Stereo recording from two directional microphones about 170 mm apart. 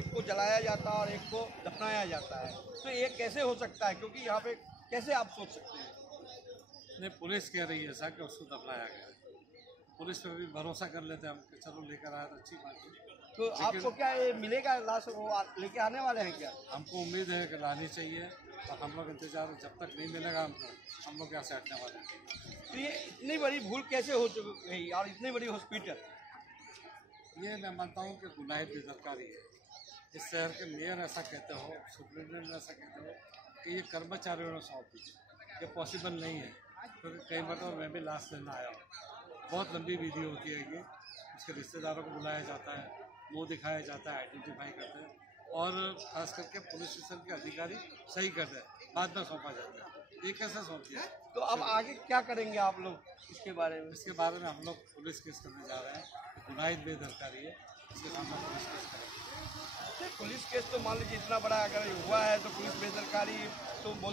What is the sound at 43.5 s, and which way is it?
Speech, 25° right (ahead or behind).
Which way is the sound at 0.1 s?
Centre (ahead or behind).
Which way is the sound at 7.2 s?
25° right (ahead or behind).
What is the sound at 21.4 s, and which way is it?
A man's voice, 25° right (ahead or behind).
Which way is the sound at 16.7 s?
25° right (ahead or behind).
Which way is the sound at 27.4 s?
25° right (ahead or behind).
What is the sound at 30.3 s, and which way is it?
A man's voice, 25° right (ahead or behind).